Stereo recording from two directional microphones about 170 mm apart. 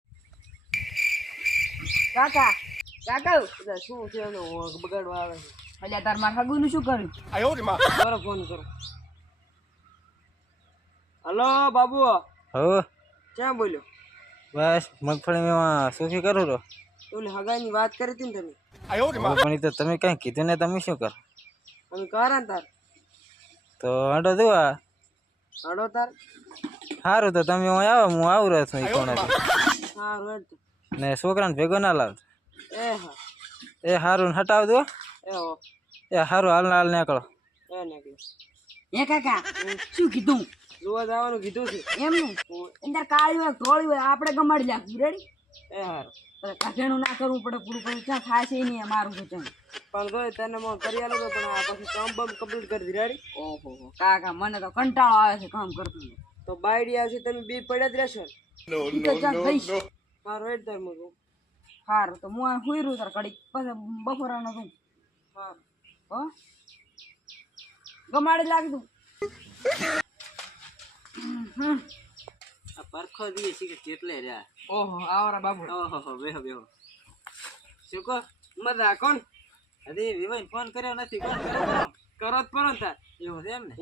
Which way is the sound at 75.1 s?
60° left (ahead or behind).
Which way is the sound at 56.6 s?
35° left (ahead or behind).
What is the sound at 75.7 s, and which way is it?
Speech, 30° left (ahead or behind).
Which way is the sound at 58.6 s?
Centre (ahead or behind).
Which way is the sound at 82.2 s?
35° left (ahead or behind).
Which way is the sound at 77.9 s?
30° left (ahead or behind).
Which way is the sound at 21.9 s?
15° left (ahead or behind).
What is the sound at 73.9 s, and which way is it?
Speech, 25° left (ahead or behind).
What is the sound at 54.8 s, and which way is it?
Speech, centre (ahead or behind).